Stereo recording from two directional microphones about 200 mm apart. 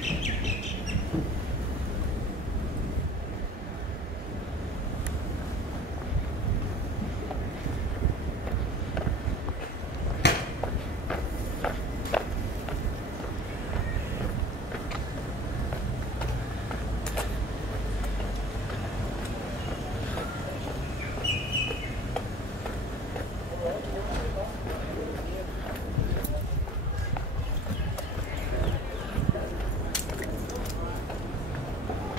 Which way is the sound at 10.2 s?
60° left (ahead or behind).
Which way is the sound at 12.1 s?
5° left (ahead or behind).